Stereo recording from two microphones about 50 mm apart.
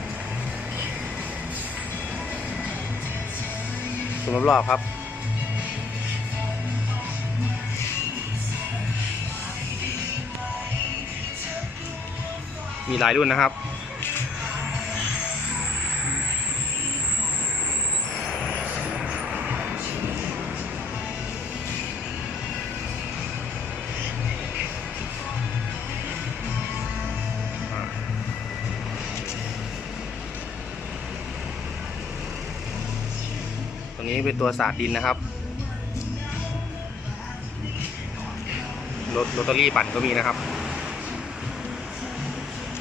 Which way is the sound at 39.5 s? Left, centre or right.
Centre.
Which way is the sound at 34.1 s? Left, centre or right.
Centre.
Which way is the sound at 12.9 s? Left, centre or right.
Centre.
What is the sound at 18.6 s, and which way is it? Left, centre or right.
Vehicle, right.